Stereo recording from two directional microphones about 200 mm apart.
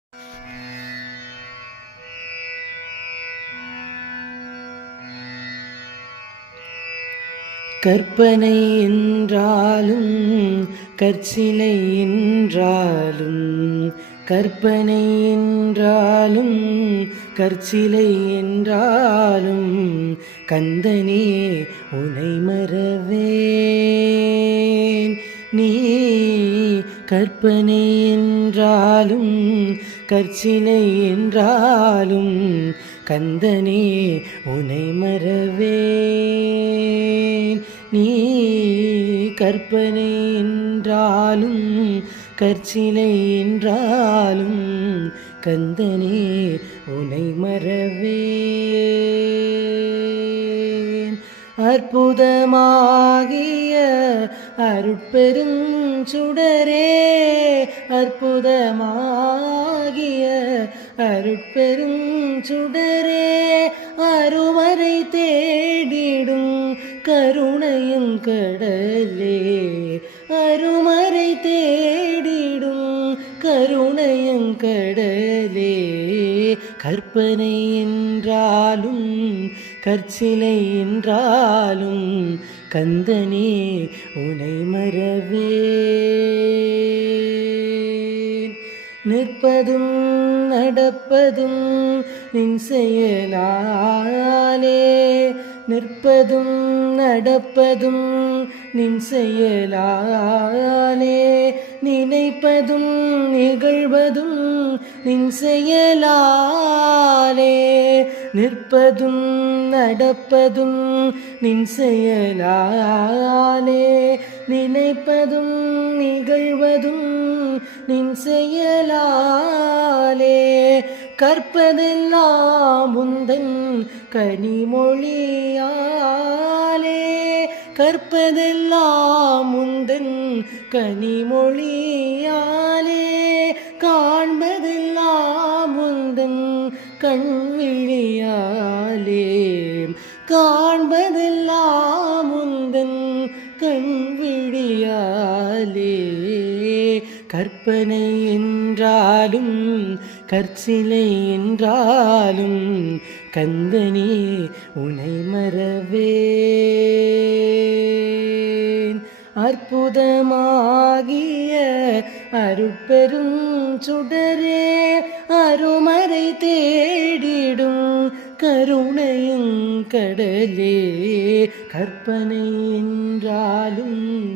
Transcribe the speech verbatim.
கற்பனை என்றாலும் கற்சிலை என்றாலும் கற்பனை என்றாலும் கற்சிலை என்றாலும் கந்தனே உனை மறவேன். நீ கற்பனை என்றாலும் கற்சிலை என்றாலும் கந்தனே உனை மறவேன். நீ கற்பனை என்றாலும் கற்சிலை என்றாலும் கந்தனே உனை மறவேன். அற்புதமாகிய அருட்பெருஞ்சுடரே அற்புதமாகிய அருட்பெருஞ்சுடரே அருமறை தேடிடும் கருணையும் கடலே அருமறை தேடிடும் கருணையும் கடலே. கற்பனை என்றாலும் கற்சிலை என்றாலும் கந்தனே உனை மறவேன். நிற்பதும் நடப்பதும் நின் செயலாலே நிற்பதும் நடப்பதும் நின் செயலாலே நினைப்பதும் நிகழ்வதும் நின் செயலாலே நிற்பதும் நடப்பதும் நின் செயலாலே நினைப்பதும் நிகழ்வதும் நின் செயலாலே கற்பதெல்லாம் உந்தன் கனிமொழியாலே கற்பதெல்லாம் உந்தன் கனிமொழியாலே காண்பதெல்லாம் உந்தன் கண்விழியாலே காண்பதெல்லாம் உந்தன் கண்விழியாலே. கற்பனை என்றாலும் கற்சிலை என்றாலும் கந்தனே உனை மறவேன். அற்புதமாகிய அருட்பெருஞ்சுடரே அருமறை தேடிடும் கருணையும் கடலே. கற்பனை என்றாலும்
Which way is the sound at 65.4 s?
45° right (ahead or behind).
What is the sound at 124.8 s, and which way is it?
Music, 50° right (ahead or behind).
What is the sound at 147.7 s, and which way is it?
Music, 50° right (ahead or behind).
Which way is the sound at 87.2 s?
50° right (ahead or behind).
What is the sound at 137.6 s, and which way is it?
Music, 45° right (ahead or behind).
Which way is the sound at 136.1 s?
50° right (ahead or behind).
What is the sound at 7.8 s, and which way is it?
Music, 45° right (ahead or behind).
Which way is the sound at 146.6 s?
40° right (ahead or behind).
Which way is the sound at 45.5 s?
45° right (ahead or behind).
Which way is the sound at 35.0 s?
50° right (ahead or behind).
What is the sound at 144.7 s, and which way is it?
Music, 45° right (ahead or behind).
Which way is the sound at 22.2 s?
50° right (ahead or behind).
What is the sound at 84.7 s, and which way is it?
Mantra, 40° right (ahead or behind).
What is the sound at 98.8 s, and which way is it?
Music, 50° right (ahead or behind).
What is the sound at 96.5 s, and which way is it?
Music, 35° right (ahead or behind).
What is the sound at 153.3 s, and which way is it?
Mantra, 50° right (ahead or behind).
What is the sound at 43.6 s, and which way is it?
Carnatic music, 40° right (ahead or behind).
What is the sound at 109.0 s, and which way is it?
Music, 40° right (ahead or behind).